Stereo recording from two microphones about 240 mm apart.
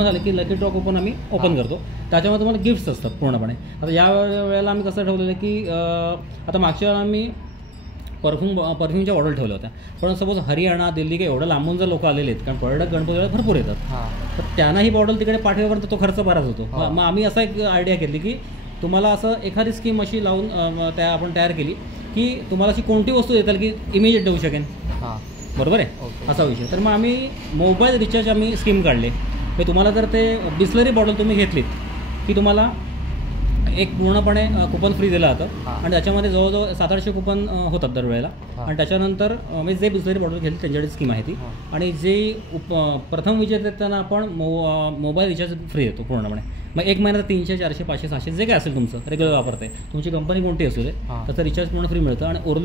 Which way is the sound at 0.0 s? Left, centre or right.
Right.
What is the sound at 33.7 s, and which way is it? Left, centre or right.
Speech, right.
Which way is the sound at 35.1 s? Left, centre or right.
Right.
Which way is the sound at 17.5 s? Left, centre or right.
Right.